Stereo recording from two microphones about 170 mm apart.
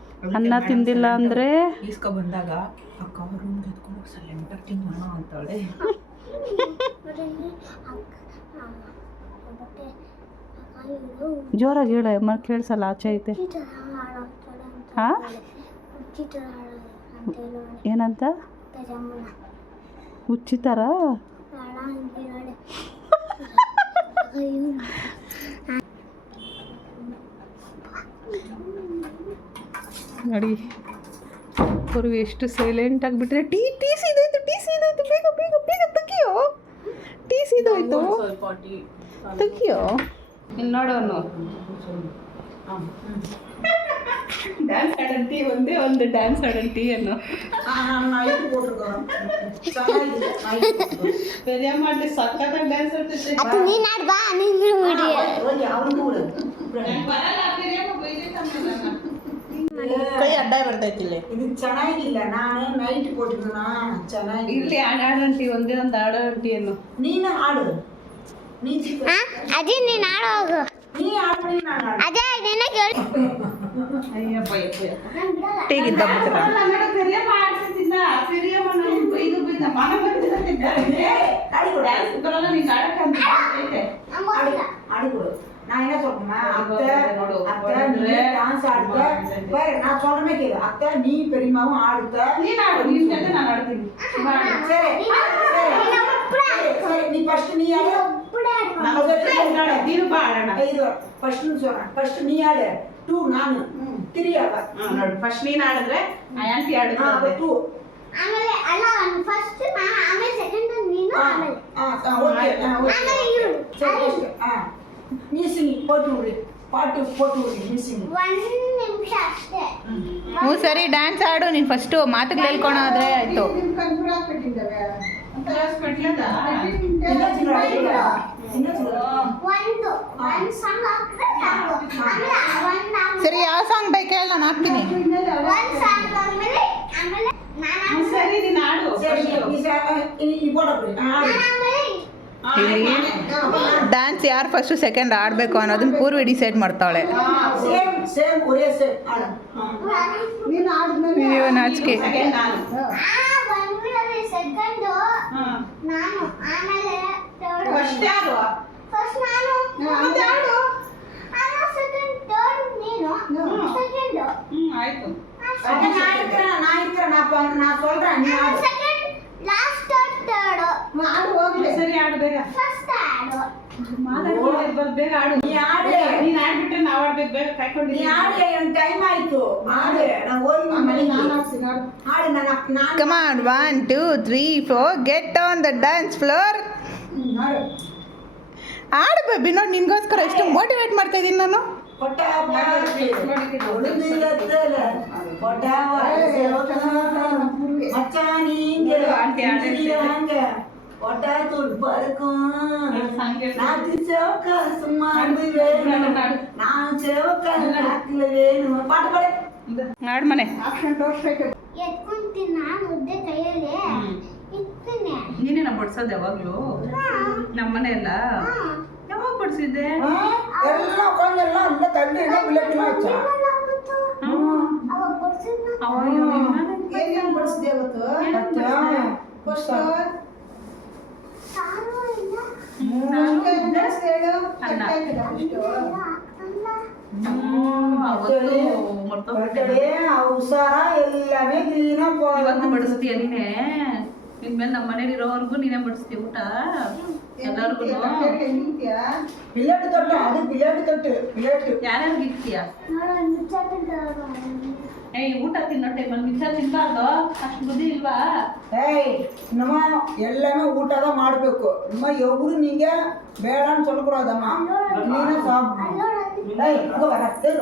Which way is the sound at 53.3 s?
15° left (ahead or behind).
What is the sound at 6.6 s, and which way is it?
A woman's voice, 5° left (ahead or behind).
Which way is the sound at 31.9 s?
5° left (ahead or behind).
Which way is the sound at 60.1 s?
20° right (ahead or behind).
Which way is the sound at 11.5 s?
5° left (ahead or behind).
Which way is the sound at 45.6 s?
40° left (ahead or behind).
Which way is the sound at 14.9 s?
10° left (ahead or behind).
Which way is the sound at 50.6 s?
Centre (ahead or behind).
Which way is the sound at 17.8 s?
10° left (ahead or behind).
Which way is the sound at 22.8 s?
5° left (ahead or behind).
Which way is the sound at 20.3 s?
10° left (ahead or behind).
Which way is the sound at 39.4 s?
15° left (ahead or behind).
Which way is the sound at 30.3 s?
Centre (ahead or behind).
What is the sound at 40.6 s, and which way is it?
Speech, 30° left (ahead or behind).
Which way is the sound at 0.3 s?
5° left (ahead or behind).